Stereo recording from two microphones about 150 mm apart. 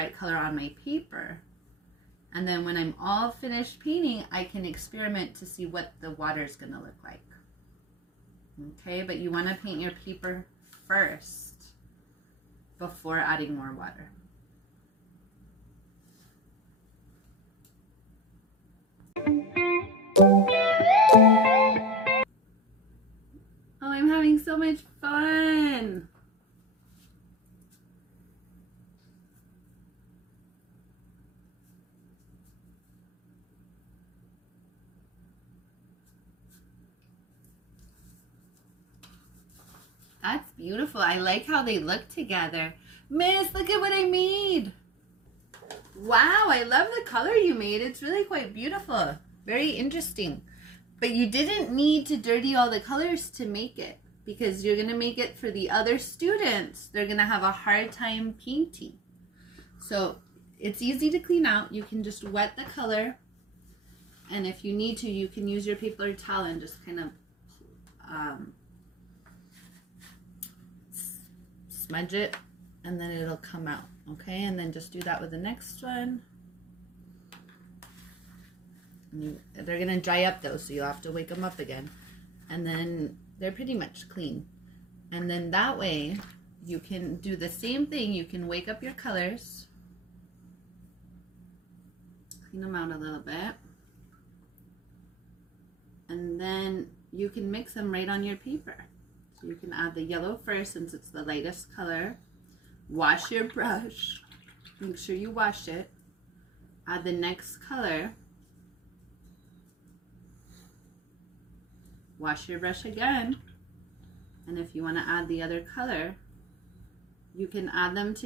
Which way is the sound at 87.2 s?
40° left (ahead or behind).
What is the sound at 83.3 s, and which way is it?
A woman's voice, 60° left (ahead or behind).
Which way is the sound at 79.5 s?
55° left (ahead or behind).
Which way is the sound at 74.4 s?
45° left (ahead or behind).